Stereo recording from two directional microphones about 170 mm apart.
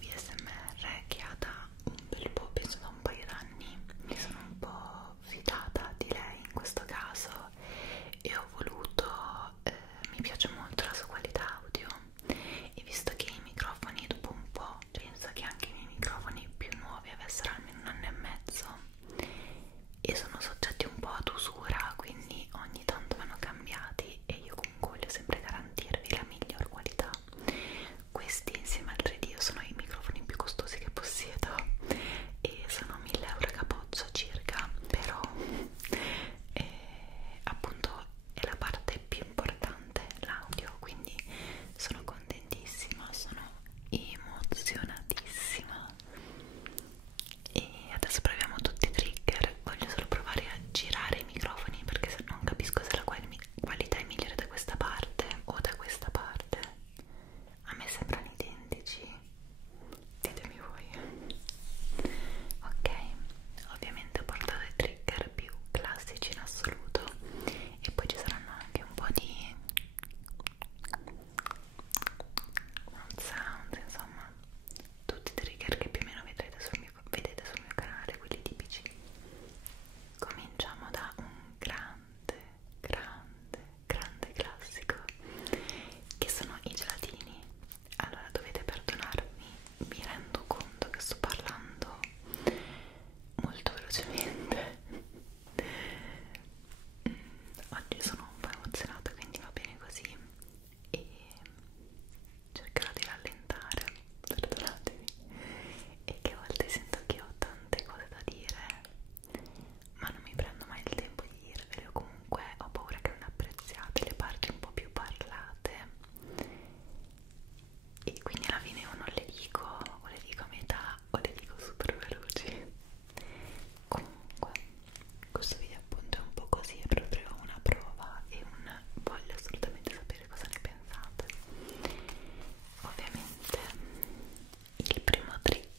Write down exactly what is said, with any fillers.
B S M R che ha da un bel po', penso da un paio d'anni. Mi sono un po' fidata di lei in questo caso e ho voluto, eh, mi piace molto la sua qualità audio, e visto che i microfoni dopo un po', penso che anche i miei microfoni più nuovi avessero almeno un anno e mezzo e sono soggetti un po' ad usura, quindi ogni tanto vanno cambiati e io comunque voglio sempre garantirvi la miglior qualità. Questi insieme al tre D sono i microfoni più costosi che possiedo e sono mille euro a capoccia circa, però eh, appunto è la parte più importante, l'audio, quindi sono contentissima, sono emozionatissima. E adesso proviamo tutti i trigger. Voglio solo provare a girare i microfoni perché se non capisco se la qualità è migliore da questa parte o da questa parte. A me sembrano identici, ditemi voi. Ok, ovviamente ho portato i trigger più classici in assoluto e poi ci saranno anche un po' di sound, insomma tutti i trigger che più o meno vedrete sul mio, vedete sul mio canale, quelli tipici. Cominciamo da un grande, grande, grande classico che sono i gelatini. Allora dovete perdonarmi, mi rendo conto che sto parlando molto velocemente. Oggi sono un po' emozionata, quindi va bene così e cercherò di rallentare, perdonatemi, e che a volte sento che ho tante cose da dire ma non mi prendo mai il tempo di dirvele, o comunque ho paura che non apprezziate le parti un po' più parlate e quindi alla fine o non le dico, o le dico a metà, o le dico super veloci. Comunque questo video appunto è un po' così, è proprio una prova e un voglio assolutamente sapere cosa ne pensate. Ovviamente il primo trigger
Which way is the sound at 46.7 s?
35° right (ahead or behind).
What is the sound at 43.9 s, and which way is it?
Whispering, 65° left (ahead or behind).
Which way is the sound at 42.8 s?
20° left (ahead or behind).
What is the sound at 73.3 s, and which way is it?
Whispering, 5° right (ahead or behind).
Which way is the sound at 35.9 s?
10° right (ahead or behind).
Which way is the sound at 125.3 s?
35° left (ahead or behind).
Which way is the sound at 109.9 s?
5° left (ahead or behind).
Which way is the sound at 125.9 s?
50° left (ahead or behind).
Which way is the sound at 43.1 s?
45° left (ahead or behind).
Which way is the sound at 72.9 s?
15° left (ahead or behind).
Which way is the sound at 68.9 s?
60° right (ahead or behind).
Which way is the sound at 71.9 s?
60° left (ahead or behind).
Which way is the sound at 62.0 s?
5° left (ahead or behind).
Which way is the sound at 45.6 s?
45° left (ahead or behind).